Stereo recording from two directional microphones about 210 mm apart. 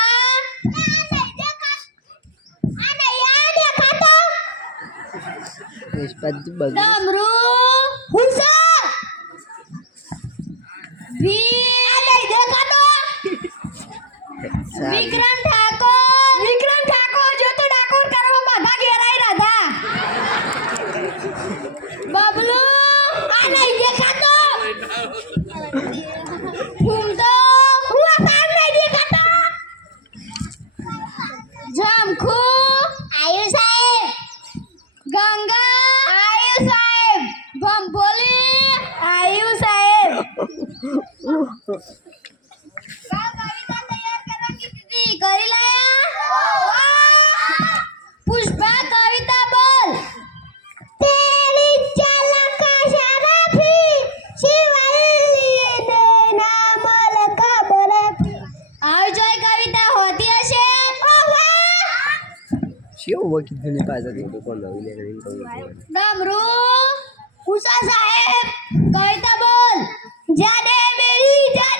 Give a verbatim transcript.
Sepatu bagus. Damru. Husa. Bi ada ide kado. Vikram Thakur. Vikram Thakur jo to Dakor કરવા બાધા ઘેરાઈ રાધા. બબલુ આના ide kado. Humto. Huwa તારના ide kado. Jamku. Ayu સાહેબ. Gangga. Ayu સાહેબ. Bamboli. Ayu સાહેબ. કાલ કવિતા તૈયાર કરવા કીધી કરી લાયા? પુષ્પા કવિતા બોલ. તેરી ચલક શરફી શિવલ્લી ને નામ લખા બરફી. આવ જોઈ કવિતા હોતી હશે. શિવ વકી ધને પાછળ તો કોણ આવી લે કવિતા. ડમરુ. હુસા સાહેબ કવિતા બોલ. જાને મેરી જાને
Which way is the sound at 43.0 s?
25° left (ahead or behind).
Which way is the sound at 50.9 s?
25° left (ahead or behind).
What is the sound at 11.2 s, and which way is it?
Child singing, 30° left (ahead or behind).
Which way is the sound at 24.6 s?
50° right (ahead or behind).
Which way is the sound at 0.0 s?
25° left (ahead or behind).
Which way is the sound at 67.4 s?
30° left (ahead or behind).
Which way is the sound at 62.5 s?
25° left (ahead or behind).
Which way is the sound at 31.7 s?
25° left (ahead or behind).